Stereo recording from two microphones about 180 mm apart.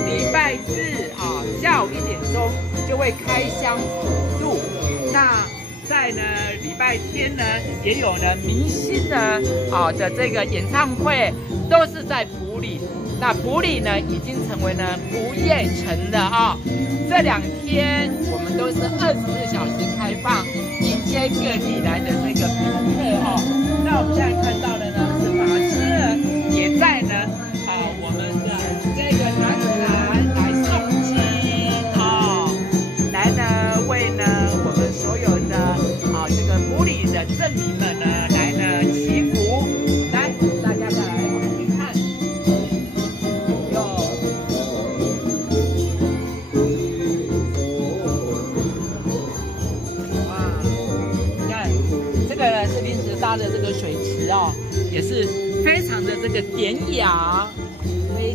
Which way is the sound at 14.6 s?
10° left (ahead or behind).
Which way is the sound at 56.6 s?
30° right (ahead or behind).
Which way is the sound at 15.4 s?
Centre (ahead or behind).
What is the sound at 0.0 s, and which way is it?
Music, 5° left (ahead or behind).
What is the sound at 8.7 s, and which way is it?
Speech, 10° left (ahead or behind).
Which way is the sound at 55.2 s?
70° right (ahead or behind).